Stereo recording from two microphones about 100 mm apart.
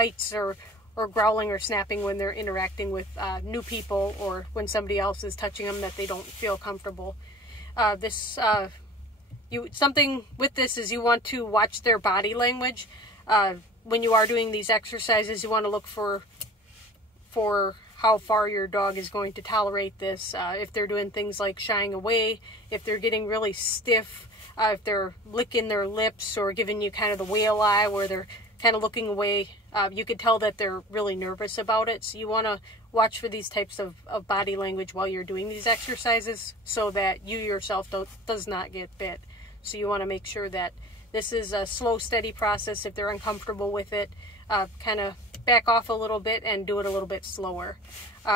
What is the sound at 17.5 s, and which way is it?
Speech, 45° left (ahead or behind).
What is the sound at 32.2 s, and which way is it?
Speech, 45° left (ahead or behind).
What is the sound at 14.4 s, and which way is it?
Speech, 50° left (ahead or behind).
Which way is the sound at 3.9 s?
25° left (ahead or behind).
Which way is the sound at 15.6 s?
45° left (ahead or behind).